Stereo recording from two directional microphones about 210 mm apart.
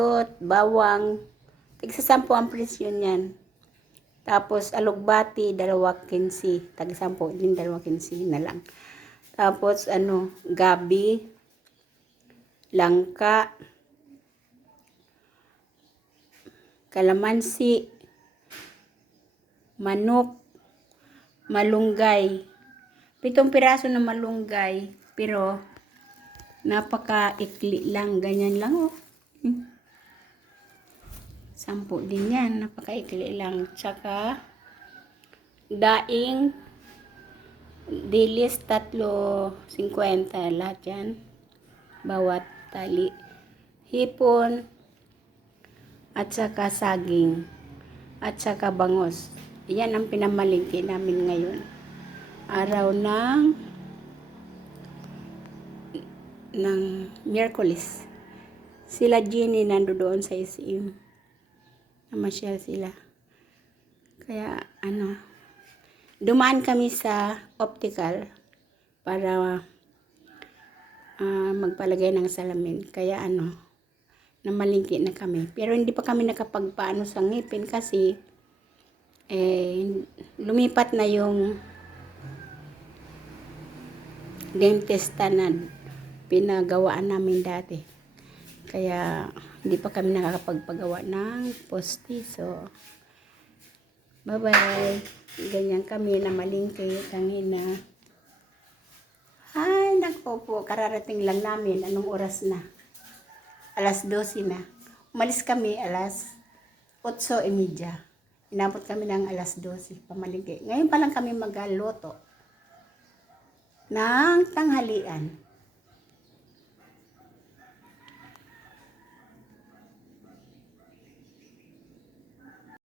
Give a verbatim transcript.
bawang, tigsa sampo ang presyo niyan. Tapos alugbati, dalawa kinsi, tag sampo din, dalawa kinsi na lang. Tapos ano, gabi, langka, kalamansi, manok, malunggay. Pitong piraso na malunggay, pero napaka-ikli lang, ganyan lang oh. Hmm. Sampo din yan, napaka-ikli lang. Tsaka daing, dilis, tatlo, singkwenta, lahat yan. Bawat tali. Hipon, at saka saging, at saka bangos. Yan ang pinamalingki namin ngayon. Araw ng ng Miyerkules. Sila Jenny nando doon sa S M. Namasyal sila. Kaya ano, dumaan kami sa optical para uh, magpalagay ng salamin. Kaya ano, namalingki na kami. Pero hindi pa kami nakapagpaano sa ngipin kasi eh, lumipat na yung dentista na pinagawaan namin dati. Kaya hindi pa kami nakakapagpagawa ng postizo. Bye-bye. Ganyan kami na malingki kanina. Ay, nako po. Kararating lang namin. Anong oras na? alas dose na. Umalis kami alas otso y media. Inabot kami ng alas dose. Pamalingki. Ngayon pa lang kami mag-loto ng tanghalian.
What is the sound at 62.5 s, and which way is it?
Speech, 10° right (ahead or behind).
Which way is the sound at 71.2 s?
Centre (ahead or behind).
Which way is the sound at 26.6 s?
5° right (ahead or behind).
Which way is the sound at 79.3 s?
Centre (ahead or behind).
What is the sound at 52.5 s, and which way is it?
A woman's voice, 10° right (ahead or behind).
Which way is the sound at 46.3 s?
Centre (ahead or behind).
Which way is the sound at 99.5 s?
5° left (ahead or behind).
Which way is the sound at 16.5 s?
5° left (ahead or behind).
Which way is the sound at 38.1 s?
5° right (ahead or behind).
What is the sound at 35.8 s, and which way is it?
Speech, centre (ahead or behind).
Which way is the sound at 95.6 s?
15° left (ahead or behind).